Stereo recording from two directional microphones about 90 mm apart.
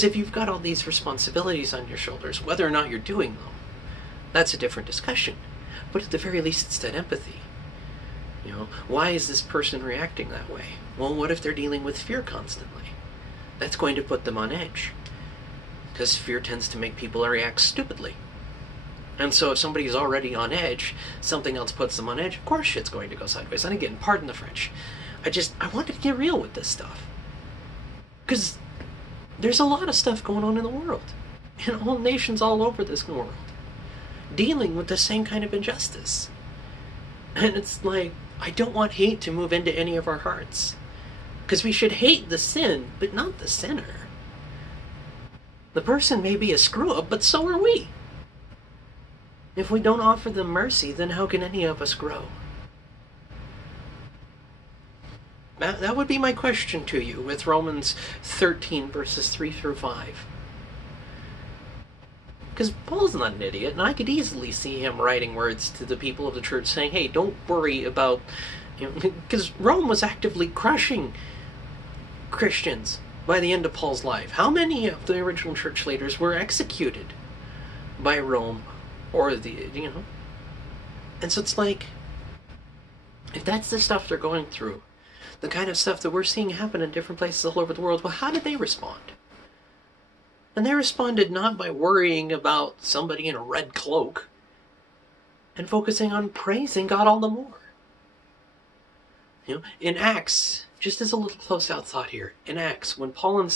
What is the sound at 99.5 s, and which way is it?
Speech, 5° right (ahead or behind).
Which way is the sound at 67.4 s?
5° right (ahead or behind).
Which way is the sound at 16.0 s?
10° right (ahead or behind).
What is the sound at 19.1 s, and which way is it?
Speech, 15° right (ahead or behind).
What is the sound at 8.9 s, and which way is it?
Speech, 15° right (ahead or behind).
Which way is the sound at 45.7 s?
20° right (ahead or behind).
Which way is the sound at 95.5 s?
15° right (ahead or behind).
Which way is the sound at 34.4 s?
5° right (ahead or behind).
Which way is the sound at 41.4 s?
10° right (ahead or behind).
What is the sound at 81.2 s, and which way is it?
Speech, 5° right (ahead or behind).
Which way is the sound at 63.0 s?
20° right (ahead or behind).